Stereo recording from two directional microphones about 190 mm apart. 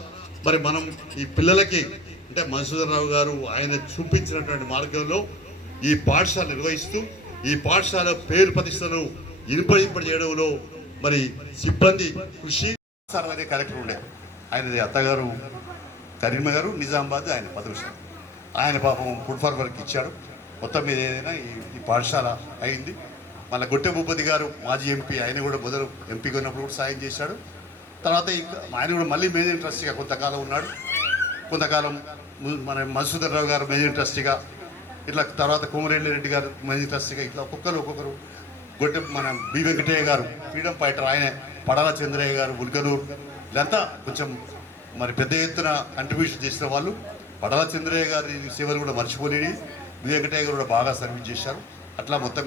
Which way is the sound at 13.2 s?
10° left (ahead or behind).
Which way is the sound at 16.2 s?
15° left (ahead or behind).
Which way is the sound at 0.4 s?
30° left (ahead or behind).